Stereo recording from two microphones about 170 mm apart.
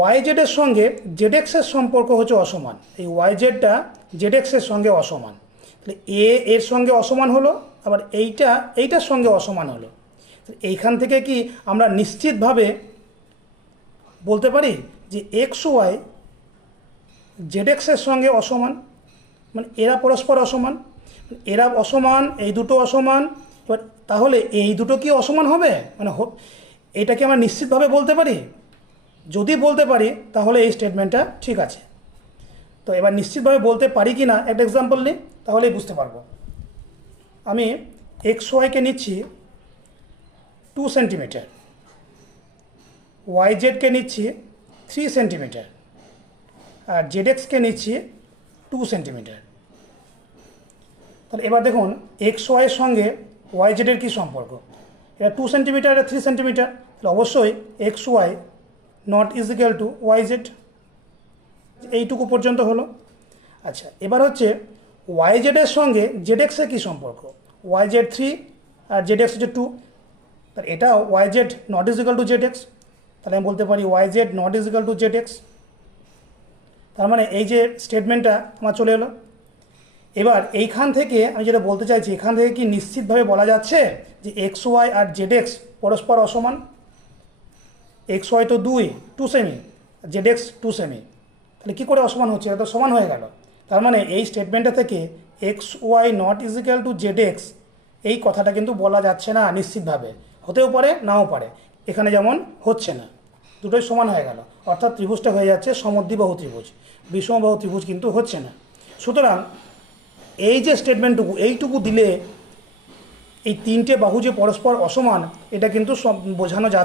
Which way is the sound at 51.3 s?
35° right (ahead or behind).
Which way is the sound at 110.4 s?
40° right (ahead or behind).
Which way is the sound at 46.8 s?
40° right (ahead or behind).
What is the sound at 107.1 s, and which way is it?
Speech, 40° right (ahead or behind).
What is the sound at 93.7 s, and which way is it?
Speech, 35° right (ahead or behind).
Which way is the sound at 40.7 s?
45° right (ahead or behind).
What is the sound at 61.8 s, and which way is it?
Speech, 40° right (ahead or behind).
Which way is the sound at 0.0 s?
40° right (ahead or behind).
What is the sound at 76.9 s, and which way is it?
A woman's voice, 35° right (ahead or behind).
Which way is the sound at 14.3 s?
35° right (ahead or behind).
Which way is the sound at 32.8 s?
35° right (ahead or behind).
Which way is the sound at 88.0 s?
40° right (ahead or behind).